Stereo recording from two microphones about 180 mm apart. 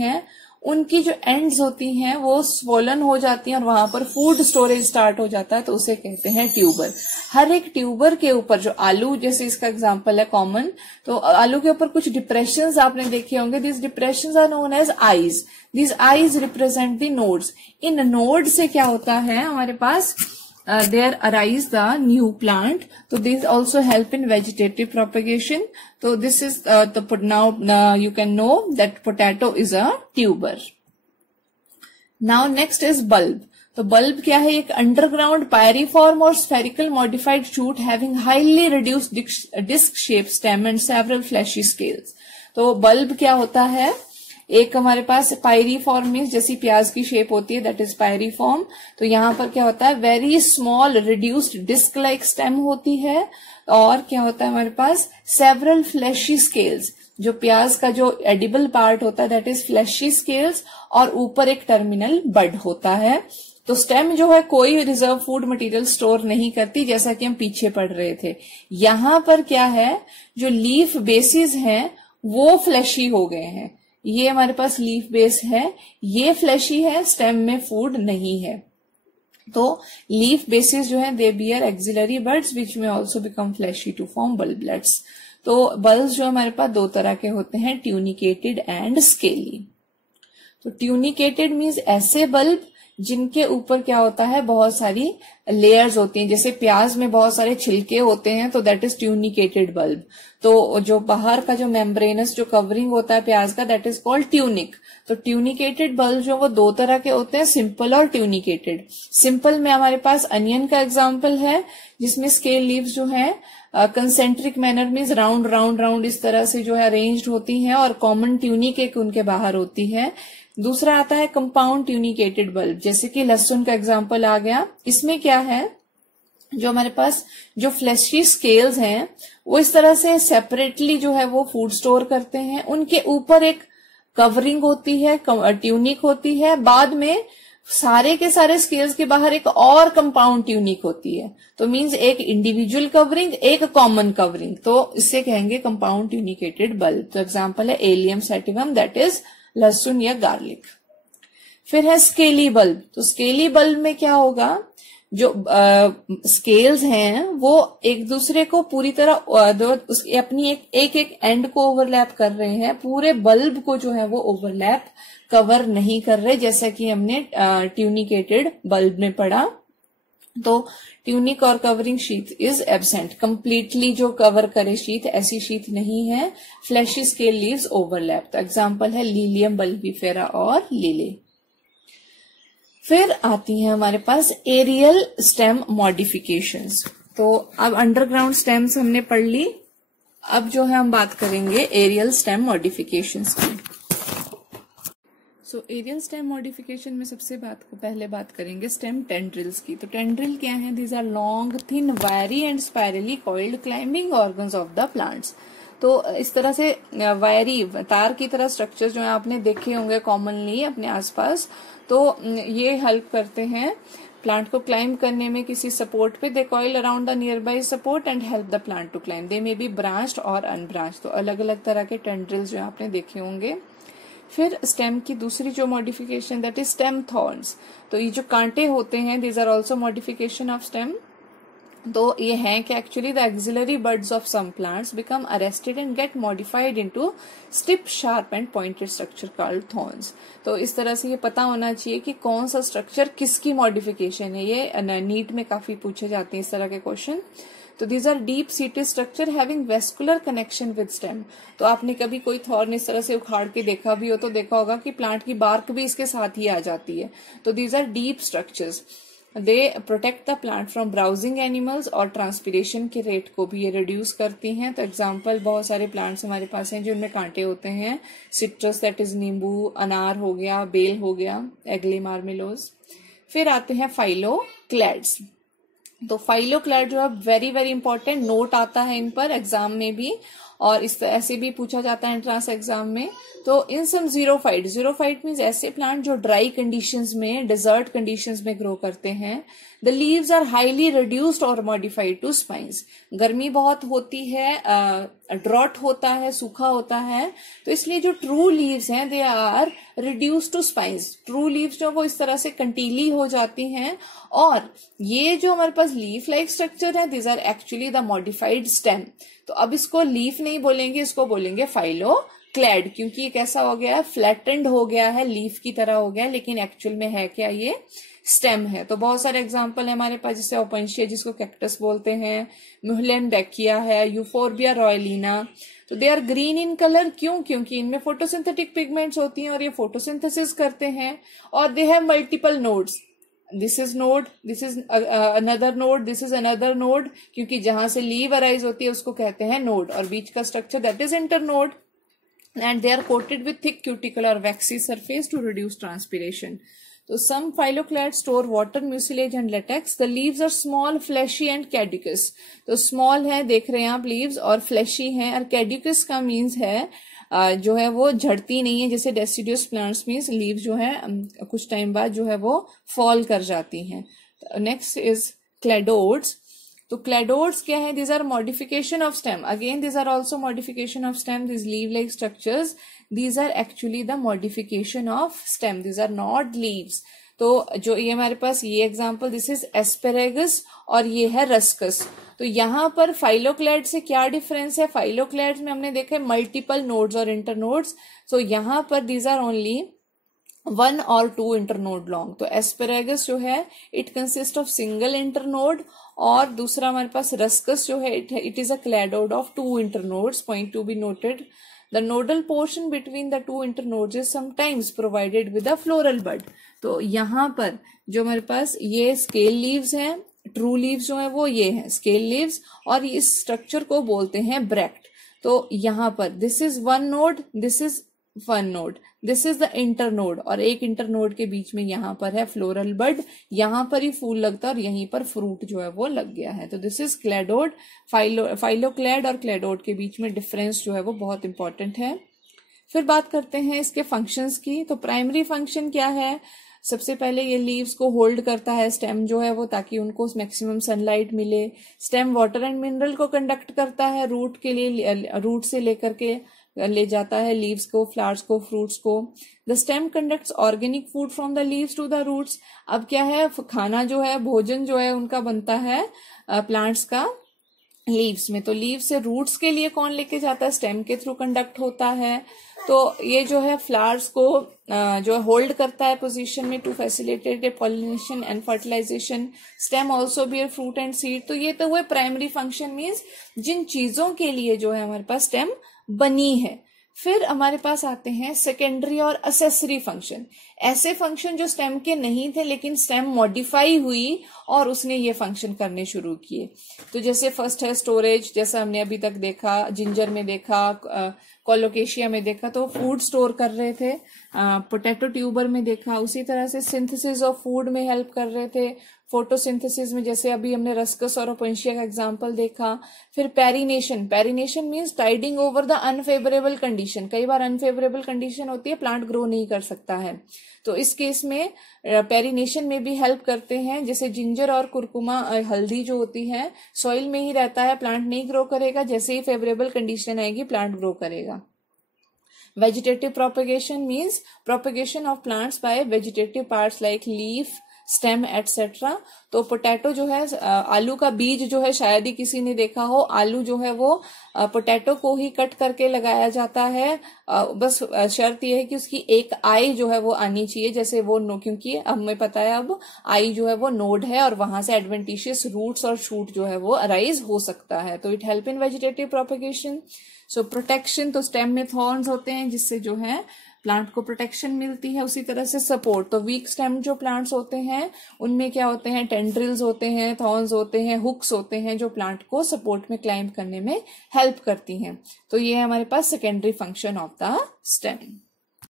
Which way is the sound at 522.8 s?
30° left (ahead or behind).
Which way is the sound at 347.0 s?
30° left (ahead or behind).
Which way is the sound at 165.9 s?
35° left (ahead or behind).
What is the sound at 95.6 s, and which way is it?
A woman's voice, 35° left (ahead or behind).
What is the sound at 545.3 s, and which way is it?
Speech, 30° left (ahead or behind).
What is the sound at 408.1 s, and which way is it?
Speech, 25° left (ahead or behind).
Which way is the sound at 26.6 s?
40° left (ahead or behind).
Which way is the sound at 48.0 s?
35° left (ahead or behind).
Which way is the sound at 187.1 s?
25° left (ahead or behind).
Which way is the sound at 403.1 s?
25° left (ahead or behind).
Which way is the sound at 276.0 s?
35° left (ahead or behind).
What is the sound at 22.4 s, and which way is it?
A woman's voice, 35° left (ahead or behind).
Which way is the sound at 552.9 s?
30° left (ahead or behind).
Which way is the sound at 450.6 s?
25° left (ahead or behind).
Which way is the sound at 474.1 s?
30° left (ahead or behind).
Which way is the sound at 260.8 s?
30° left (ahead or behind).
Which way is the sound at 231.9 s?
30° left (ahead or behind).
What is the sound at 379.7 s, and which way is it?
A woman's voice, 30° left (ahead or behind).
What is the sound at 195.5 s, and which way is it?
A woman's voice, 40° left (ahead or behind).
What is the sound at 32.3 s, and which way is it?
A woman's voice, 40° left (ahead or behind).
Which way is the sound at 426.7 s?
30° left (ahead or behind).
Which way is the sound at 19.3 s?
10° left (ahead or behind).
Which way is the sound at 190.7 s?
15° left (ahead or behind).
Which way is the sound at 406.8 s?
Centre (ahead or behind).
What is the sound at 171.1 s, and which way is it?
Speech, 35° left (ahead or behind).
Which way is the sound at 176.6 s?
30° left (ahead or behind).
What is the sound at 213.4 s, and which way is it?
A woman's voice, 30° left (ahead or behind).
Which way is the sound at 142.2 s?
35° left (ahead or behind).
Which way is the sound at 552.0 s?
20° left (ahead or behind).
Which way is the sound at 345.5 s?
5° left (ahead or behind).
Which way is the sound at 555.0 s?
30° left (ahead or behind).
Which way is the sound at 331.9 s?
35° left (ahead or behind).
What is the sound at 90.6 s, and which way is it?
Speech, 35° left (ahead or behind).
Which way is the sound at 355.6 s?
25° left (ahead or behind).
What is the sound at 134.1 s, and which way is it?
A woman's voice, 35° left (ahead or behind).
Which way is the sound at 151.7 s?
35° left (ahead or behind).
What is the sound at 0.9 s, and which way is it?
A woman's voice, 25° left (ahead or behind).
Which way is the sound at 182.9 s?
40° left (ahead or behind).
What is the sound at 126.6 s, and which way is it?
A woman's voice, 35° left (ahead or behind).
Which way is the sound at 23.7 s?
40° left (ahead or behind).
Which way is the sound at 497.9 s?
30° left (ahead or behind).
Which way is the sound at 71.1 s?
40° left (ahead or behind).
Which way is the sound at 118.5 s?
35° left (ahead or behind).